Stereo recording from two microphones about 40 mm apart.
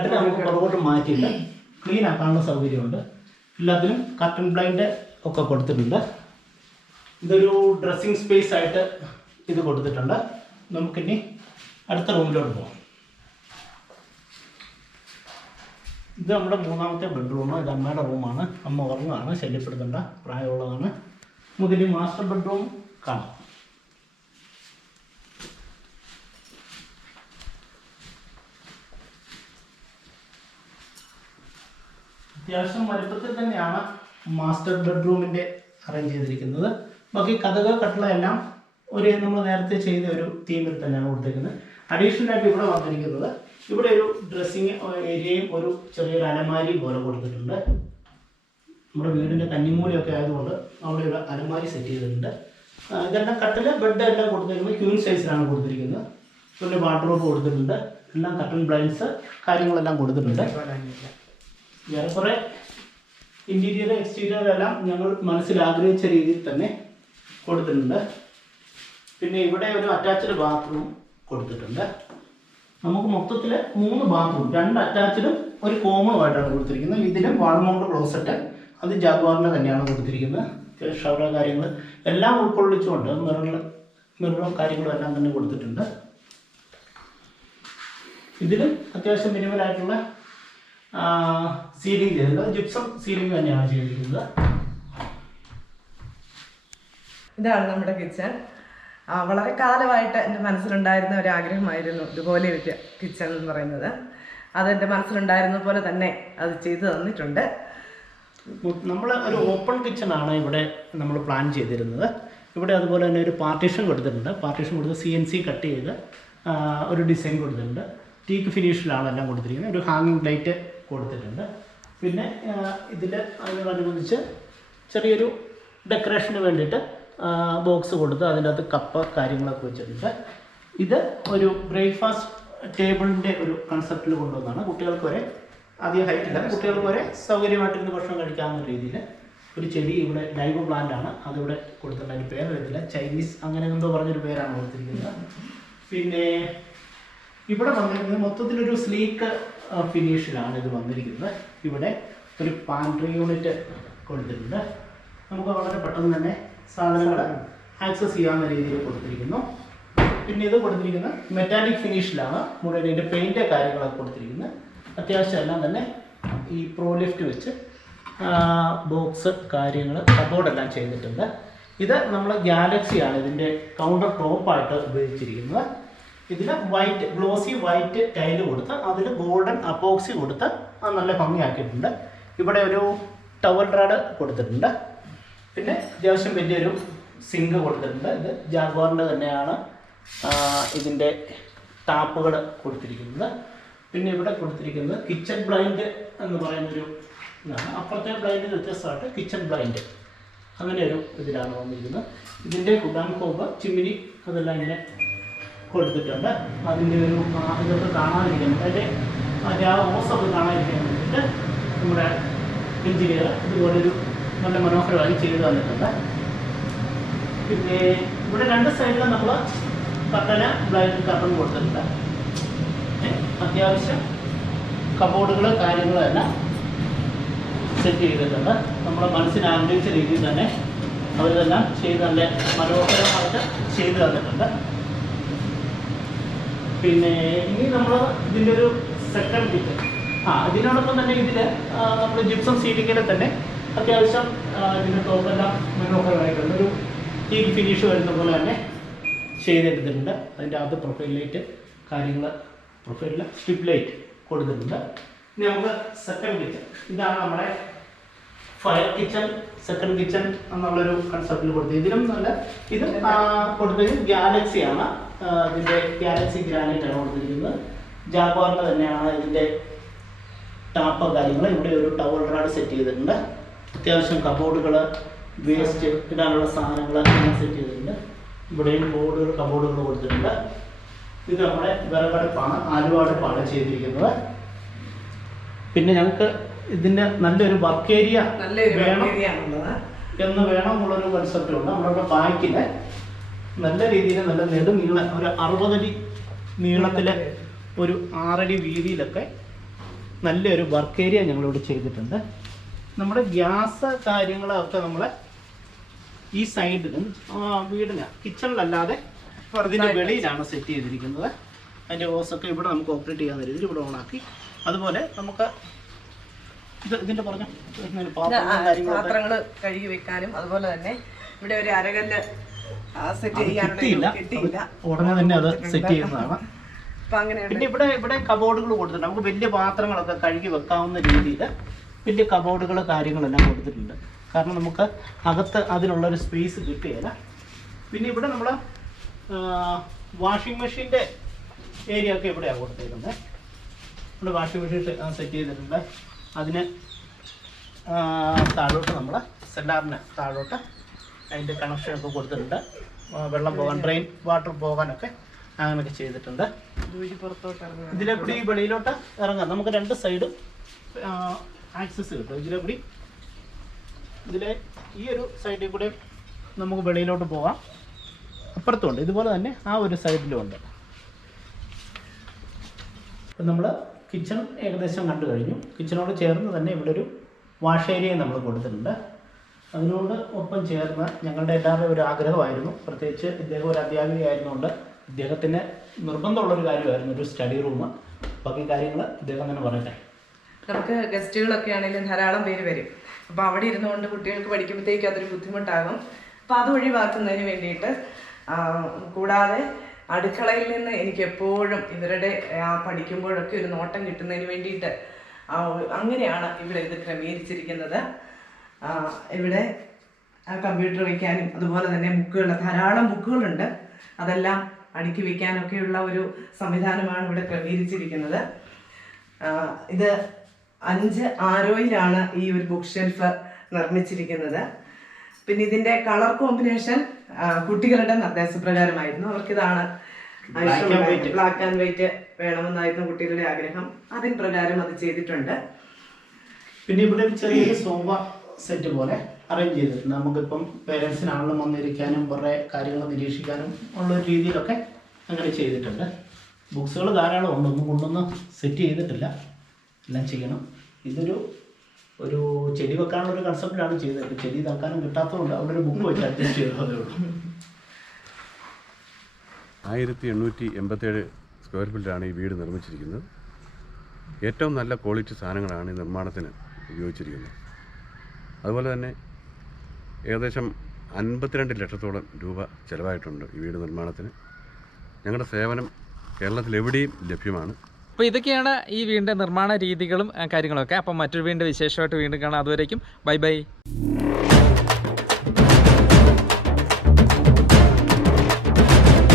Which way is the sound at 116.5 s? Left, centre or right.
Centre.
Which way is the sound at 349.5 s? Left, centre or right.
Left.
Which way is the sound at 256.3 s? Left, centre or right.
Left.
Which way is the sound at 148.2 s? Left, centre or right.
Centre.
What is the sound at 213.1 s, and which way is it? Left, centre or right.
Speech, centre.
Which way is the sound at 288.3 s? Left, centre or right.
Centre.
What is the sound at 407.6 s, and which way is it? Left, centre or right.
Speech, centre.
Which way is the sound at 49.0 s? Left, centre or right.
Centre.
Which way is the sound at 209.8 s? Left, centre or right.
Centre.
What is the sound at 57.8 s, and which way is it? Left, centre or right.
Speech, centre.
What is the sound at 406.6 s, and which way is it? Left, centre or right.
Speech, left.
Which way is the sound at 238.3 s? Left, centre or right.
Left.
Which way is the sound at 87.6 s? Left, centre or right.
Centre.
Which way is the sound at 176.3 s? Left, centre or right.
Left.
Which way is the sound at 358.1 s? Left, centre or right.
Centre.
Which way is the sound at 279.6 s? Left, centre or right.
Centre.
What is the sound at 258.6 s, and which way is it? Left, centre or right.
Speech, left.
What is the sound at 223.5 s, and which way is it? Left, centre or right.
Speech, left.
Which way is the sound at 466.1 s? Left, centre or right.
Left.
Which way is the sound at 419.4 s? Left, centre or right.
Left.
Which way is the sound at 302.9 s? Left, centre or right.
Centre.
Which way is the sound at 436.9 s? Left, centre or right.
Centre.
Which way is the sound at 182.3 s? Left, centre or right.
Left.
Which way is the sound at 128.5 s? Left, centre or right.
Left.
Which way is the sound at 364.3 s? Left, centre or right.
Centre.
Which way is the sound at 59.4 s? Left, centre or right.
Centre.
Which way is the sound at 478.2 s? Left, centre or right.
Centre.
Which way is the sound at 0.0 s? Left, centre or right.
Left.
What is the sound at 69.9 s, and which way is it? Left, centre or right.
A man's voice, left.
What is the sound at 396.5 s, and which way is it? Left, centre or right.
Speech, centre.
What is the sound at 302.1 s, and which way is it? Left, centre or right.
A man's voice, left.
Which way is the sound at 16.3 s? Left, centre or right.
Left.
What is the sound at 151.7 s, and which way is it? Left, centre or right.
A man's voice, left.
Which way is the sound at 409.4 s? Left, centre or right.
Left.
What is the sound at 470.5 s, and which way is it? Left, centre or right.
A man's voice, left.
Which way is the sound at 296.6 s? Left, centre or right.
Left.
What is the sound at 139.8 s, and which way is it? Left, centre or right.
A man's voice, left.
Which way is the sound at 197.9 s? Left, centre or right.
Left.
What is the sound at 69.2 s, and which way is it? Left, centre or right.
Speech, left.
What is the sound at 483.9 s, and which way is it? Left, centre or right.
Music, centre.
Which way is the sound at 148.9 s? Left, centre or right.
Left.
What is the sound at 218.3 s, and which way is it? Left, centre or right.
Speech, left.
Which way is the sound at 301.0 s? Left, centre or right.
Left.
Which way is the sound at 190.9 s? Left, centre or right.
Left.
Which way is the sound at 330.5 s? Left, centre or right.
Centre.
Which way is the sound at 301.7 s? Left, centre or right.
Left.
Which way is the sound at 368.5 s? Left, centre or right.
Left.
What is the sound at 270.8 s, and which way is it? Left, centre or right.
Speech, centre.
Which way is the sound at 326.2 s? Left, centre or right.
Left.